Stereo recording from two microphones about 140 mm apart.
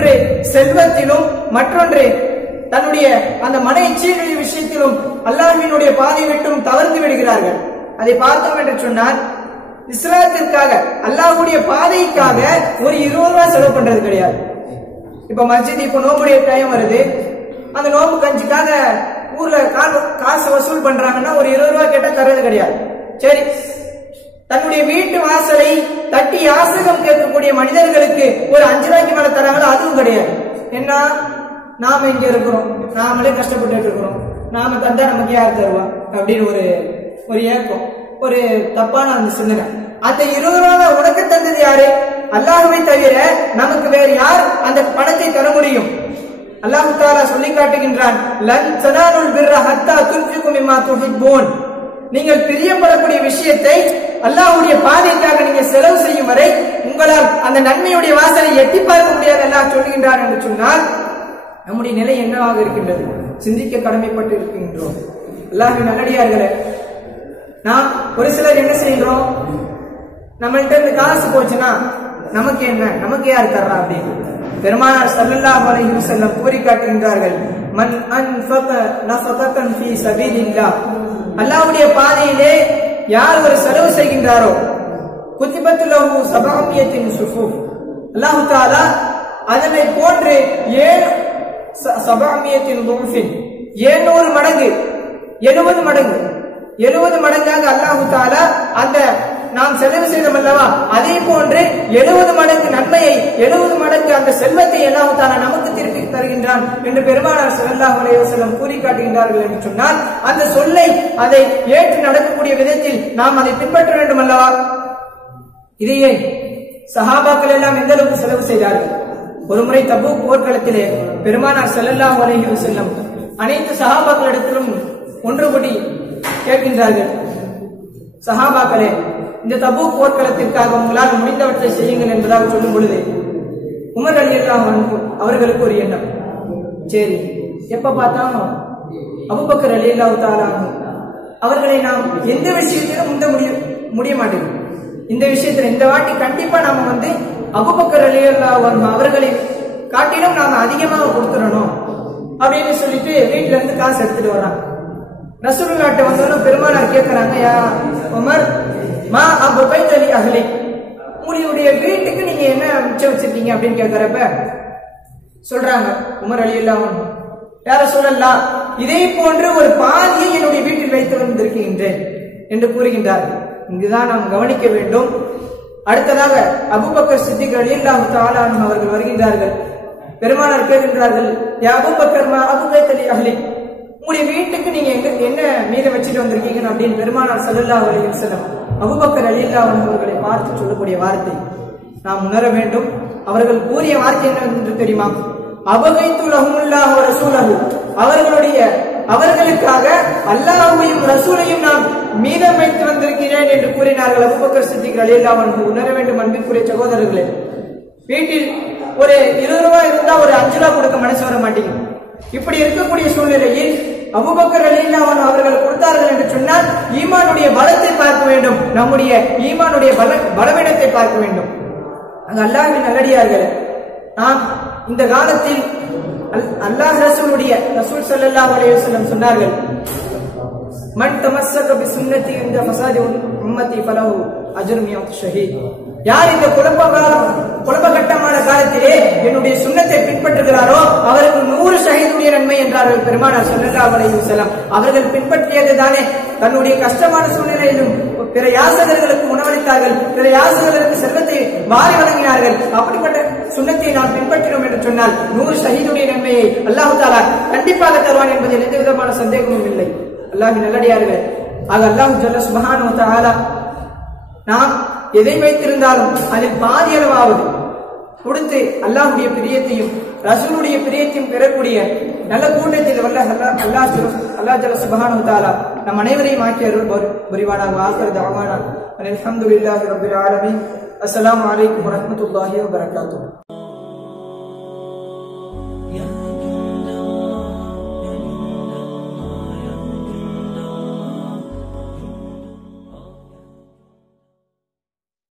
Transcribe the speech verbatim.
செல்வத்திலும் மற்றொன்று தன்னுடைய அந்த மன இச்சைகளுடைய விஷயத்திலும் அல்லாஹ்வினுடைய பாதை விட்டும் தவறுந்து விடுகிறார்கள். அதை பார்த்தோம் என்று சொன்னால் இஸ்லாத்திற்காக அல்லாஹ்வுடைய பாதைக்காக ஒரு இருபது ரூபாய் செலவு பண்றது கிடையாது. இப்ப மஸ்ஜித் இப்ப நோம்புடைய டைம் வருது, அந்த நோம்பு கஞ்சிக்காக ஊர்ல காசு வசூல் பண்றாங்கன்னா ஒரு இருபது ரூபாய் கேட்டா தர்றது கிடையாது. சரி, தன்னுடைய வீட்டு வாசலை தட்டி யாசகம் கேட்கக்கூடிய மனிதர்களுக்கு ஒரு அஞ்சு ரூபாய்க்கு மேல தராங்களோ அதுவும் கிடையாது. என்ன, நாம இங்க இருக்கிறோம், நாமளே கஷ்டப்பட்டு இருக்கிறோம், நாம தந்தா நமக்கு யார் தருவா அப்படின்னு ஒரு ஒரு ஏக்கம், ஒரு தப்பான அந்த சிந்தனை. அந்த இருபது ரூபாய் உனக்கு தந்தது யாரு? அல்லாஹ்வை தவிர நமக்கு வேறு யார் அந்த பணத்தை தர முடியும்? அல்லாஹ் தஆலா சொல்லி காட்டுகின்றான், லன் தனாலுல் பிர்ர ஹத்தா துன்ஃபிகு மிம்மா துஹிப்பூன். நீங்கள் பிரியப்படக்கூடிய விஷயத்தை அல்லாஹ்வுடைய பாதைக்காக நீங்க செலவு செய்யும் வரை உங்களால் அந்த நன்மையுடைய வாசலை எட்டி பார்க்க முடியாது அல்லாஹ் சொல்லுகின்றான் என்று சொன்னால் நம்முடைய நிலை என்னவாக இருக்கின்றது? சிந்திக்க கடமைப்பட்டு இருக்கின்றோம். அல்லாஹ்வின் நல்லடியார்களே, நாம் ஒரு சிலர் என்ன செய்கிறோம், நம்மள்ட்ட இருந்து காசு போச்சுன்னா நமக்கு என்ன, நமக்கு யார் தர்றா அப்படின்னு. பெருமானார் ஸல்லல்லாஹு அலைஹி வஸல்லம் கூறி காட்டுகின்றார்கள், மன் அன்ஃபக நஃபகத்தன் ஃபீ சபீலில்லாஹ், அல்லாஹ்வுடைய பாதையிலே யார் ஒரு செலவு செய்கின்றாரோ குத்திபத் லஹு சபஅமியத்தின் சுஃபூஃப், அல்லாஹ் தஆலா அதனை போன்று ஏழு சபஅமியத்தின் துஃபின் எழுநூறு மடங்கு எழுபது மடங்கு எழுபது மடங்காக அல்லாஹ் தஆலா அந்த நாம் செலவு செய்தோம் அல்லவா அதே போன்று எழுபது மடங்கு நன்மையை எழுபது மடங்கு அந்த செல்வத்தை அல்லாஹ் தஆலா நமக்கு திருப்பி தருகின்றான் என்று பெருமானார் ஸல்லல்லாஹு அலைஹி வஸல்லம் கூறி காட்டுகின்றார்கள் என்று சொன்னால் அந்த சொல்லை அதை ஏற்று நடக்கக்கூடிய விதத்தில் நாம் அதை பின்பற்ற வேண்டும் அல்லவா. இதையே சஹாபாக்கள் எல்லாம் எந்த அளவுக்கு செலவு செய்தார்கள். ஒரு முறை தபூக் போர்க்களத்திலே பெருமானார் ஸல்லல்லாஹு அலைஹி வஸல்லம் அனைத்து சஹாபாக்களிடத்திலும் ஒன்றுபடி கேட்கின்றார்கள், சஹாபாக்களே இந்த தபூக் போர்க்களத்திற்காக உங்களால் முடிந்தவற்றை செய்யுங்கள் என்பதாக சொல்லும் பொழுது உமர் ரலியல்லாஹு அன்ஹு அவர்களுக்கு ஒரு எண்ணம், சரி எப்ப பார்த்தாலும் அபூபக்கர் ரலியல்லாஹு தஆலா அவர்களை நாம் எந்த விஷயத்திலும் முந்த முடிய முடிய மாட்டேங்குது, இந்த விஷயத்துல இந்த வாட்டி கண்டிப்பா நாம வந்து அபூபக்கர் ரலியல்லாஹு அன்ஹு அவர்களை காட்டிலும் நாம அதிகமாக கொடுத்துடணும் அப்படின்னு சொல்லிட்டு வீட்டுல இருந்து காசு எடுத்துட்டு வர்றாங்க. ரசூலுல்லாஹ்ட்ட வந்தோம், பெருமானார் கேட்கிறாங்க, யா உமர் மா அபுபைத லி அஹ்லி, உங்களுடைய வீட்டுக்கு நீங்க என்ன மிச்சம் வச்சிருக்கீங்க அப்படின்னு கேட்கிறப்ப சொல்றாங்க உமர் ரலியல்லாஹு அன்ஹு, யா ரசூலல்லாஹ் இதே போன்று ஒரு பாதியை என்னுடைய வீட்டில் வைத்து வந்திருக்கின்றேன் என்று கூறுகின்றார்கள். இங்குதான் நாம் கவனிக்க வேண்டும். அடுத்ததாக அபூபக்கர் சித்திக் ரலியல்லாஹு தஆலா அன்ஹு அவர்கள் வருகின்றார்கள். பெருமானார் கேட்கின்றார்கள், யா அபூபக்கர் மா அபுபைத லி அஹ்லி, உங்களுடைய வீட்டுக்கு நீங்க என்ன மீத வச்சுட்டு வந்திருக்கீங்க அப்படின்னு பெருமானார் ஸல்லல்லாஹு அலைஹி வஸல்லம் அபூபக்கர் ரலியல்லாஹு அன்ஹு அவர்களை பார்த்து சொல்லக்கூடிய வார்த்தை நாம் உணர வேண்டும். அவர்கள் கூறிய வார்த்தை என்ன என்று தெரியுமா? அபகைத்து லஹுமுல்லாஹு வ ரசூலஹு, அவர்களுடைய அவர்களுக்காக அல்லாஹ்வையும் ரசூலையும் நாம் மீதம் வைத்து வந்திருக்கிறேன் என்று கூறினார்கள். அபூபக்கர் சித்திக் ரலியல்லாஹு அன்ஹு உணர வேண்டும் அன்பிற்குரிய சகோதரர்களே, வீட்டில் ஒரு இருபது ரூபாய் இருந்தா ஒரு அஞ்சு ரூபாய் கொடுக்க மனசு வர மாட்டேங்குது. இப்படி இருக்கக்கூடிய சூழ்நிலையில் அபூபக்கர் ரலியல்லாஹு அன்ஹு அவர்கள் கொடுத்தார்கள் என்று சொன்னால் ஈமானுடைய பலத்தை பார்க்க வேண்டும், நம்முடைய ஈமானுடைய பல பலவீனத்தை பார்க்க வேண்டும். அங்கு அல்லாஹ்வின் நல்லடியார்களே, நாம் இந்த காலத்தில் அல்லாஹ் ரசூலுடைய ரசூல் ஸல்லல்லாஹு அலைஹி வஸல்லம் சொன்னார்கள், மன் தமஸ்ஸக பிசுன்னதி இன்த ஃபஸாதி உம்மத்தி ஃபலஹு அஜ்ரு மியத் ஷஹீத், யார் இந்த குழப்பகாலம் குழப்பகட்டமான காலத்திலே என்னுடைய சுன்னத்தை பின்பற்றுகிறாரோ அவருக்கு நூறு ஷஹீதுடைய நன்மை என்றார்கள் பெருமானார் ஸல்லல்லாஹு அலைஹி வஸல்லம். அவர்கள் பின்பற்றியது தானே தன்னுடைய கஷ்டமான சூழ்நிலையிலும் பிற யாசகர்களுக்கு உணவளித்தார்கள், பிற யாசகர்களுக்கு செல்வத்தை வாரி வழங்கினார்கள். அப்படிப்பட்ட சுன்னத்தை நாம் பின்பற்றினோம் என்று சொன்னால் நூறு ஷஹீதுடைய நன்மையை அல்லாஹ் தஆலா கண்டிப்பாக தருவான் என்பதில் எந்த விதமான சந்தேகமும் இல்லை. அல்லாஹ்வின் நல்லடியார்களே, ஆக அல்லாஹ் ஜல்ல சுப்ஹானஹு வ தஆலா நாம் எதை வைத்திருந்தாலும் அதில் பாதி அளவாவது கொடுத்து அல்லாஹ்வுடைய பிரியத்தையும் ரசூலுடைய பிரியத்தையும் பெறக்கூடிய நல்ல கூட்டத்தில் வல்ல அல்லாஹ் அல்லாஹ் ஜல்ல சுப்ஹானஹு வ தஆலா நம் அனைவரையும் ஆக்கி அருள் புரிவானாக. ஆகிர் தஅவானா அல்ஹம்துலில்லாஹி ரப்பில் ஆலமீன். அஸ்ஸலாமு அலைக்கும் வ ரஹ்மத்துல்லாஹி வ பரகாத்துஹு.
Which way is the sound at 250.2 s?
15° right (ahead or behind).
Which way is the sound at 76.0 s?
15° right (ahead or behind).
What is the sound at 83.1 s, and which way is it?
A man's voice, 10° right (ahead or behind).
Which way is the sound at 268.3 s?
10° right (ahead or behind).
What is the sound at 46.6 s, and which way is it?
A man's voice, 10° right (ahead or behind).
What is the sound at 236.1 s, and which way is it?
Speech, 10° right (ahead or behind).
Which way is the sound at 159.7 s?
10° right (ahead or behind).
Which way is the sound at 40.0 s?
30° right (ahead or behind).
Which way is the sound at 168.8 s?
15° right (ahead or behind).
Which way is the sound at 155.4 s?
10° right (ahead or behind).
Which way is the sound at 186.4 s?
15° right (ahead or behind).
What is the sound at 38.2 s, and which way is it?
A man's voice, 50° right (ahead or behind).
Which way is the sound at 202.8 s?
5° right (ahead or behind).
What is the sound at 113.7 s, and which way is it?
A man's voice, 15° right (ahead or behind).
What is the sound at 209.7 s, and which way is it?
A man's voice, 10° right (ahead or behind).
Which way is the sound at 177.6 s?
15° right (ahead or behind).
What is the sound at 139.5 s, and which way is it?
A woman's voice, 10° right (ahead or behind).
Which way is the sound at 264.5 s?
15° right (ahead or behind).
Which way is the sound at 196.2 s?
15° right (ahead or behind).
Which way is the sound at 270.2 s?
15° right (ahead or behind).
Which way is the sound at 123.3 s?
5° right (ahead or behind).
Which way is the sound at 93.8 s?
10° right (ahead or behind).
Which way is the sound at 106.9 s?
15° right (ahead or behind).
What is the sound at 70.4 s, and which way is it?
A man's voice, 15° right (ahead or behind).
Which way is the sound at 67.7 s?
15° right (ahead or behind).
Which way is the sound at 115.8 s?
15° right (ahead or behind).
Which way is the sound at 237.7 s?
15° right (ahead or behind).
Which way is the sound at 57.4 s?
5° right (ahead or behind).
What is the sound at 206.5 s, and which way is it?
A man's voice, 10° right (ahead or behind).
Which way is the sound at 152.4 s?
15° right (ahead or behind).